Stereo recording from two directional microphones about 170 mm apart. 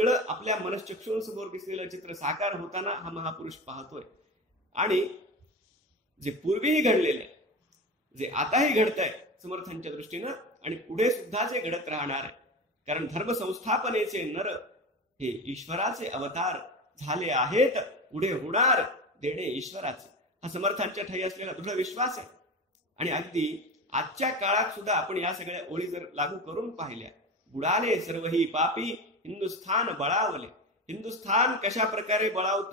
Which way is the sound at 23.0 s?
40° right (ahead or behind).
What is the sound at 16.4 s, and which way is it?
A man's voice, 40° right (ahead or behind).